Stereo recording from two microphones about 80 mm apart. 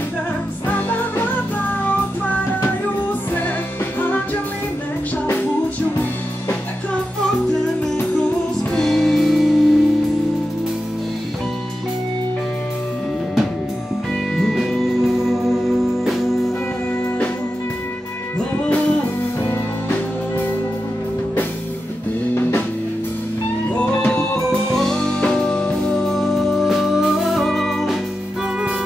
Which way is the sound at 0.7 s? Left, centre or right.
Left.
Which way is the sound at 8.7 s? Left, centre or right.
Centre.